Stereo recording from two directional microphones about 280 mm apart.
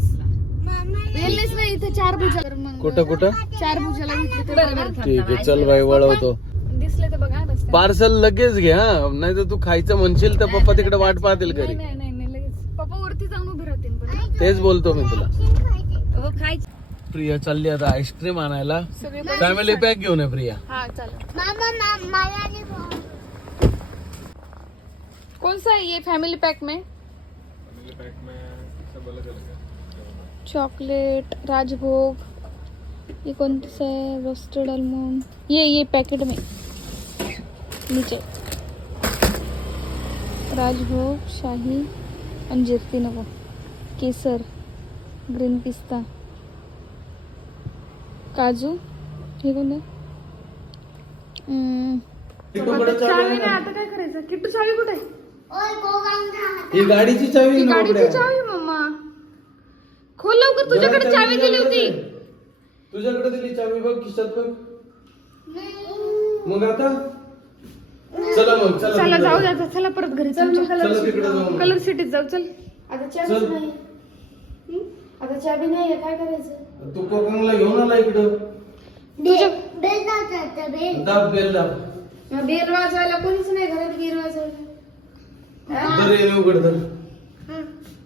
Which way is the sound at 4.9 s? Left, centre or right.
Left.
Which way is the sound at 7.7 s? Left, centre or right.
Left.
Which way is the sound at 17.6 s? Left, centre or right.
Centre.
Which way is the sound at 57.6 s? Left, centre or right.
Centre.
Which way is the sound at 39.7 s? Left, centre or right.
Centre.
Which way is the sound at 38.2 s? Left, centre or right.
Centre.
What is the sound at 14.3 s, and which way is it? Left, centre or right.
Speech, centre.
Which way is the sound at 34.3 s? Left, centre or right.
Centre.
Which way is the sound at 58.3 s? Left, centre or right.
Centre.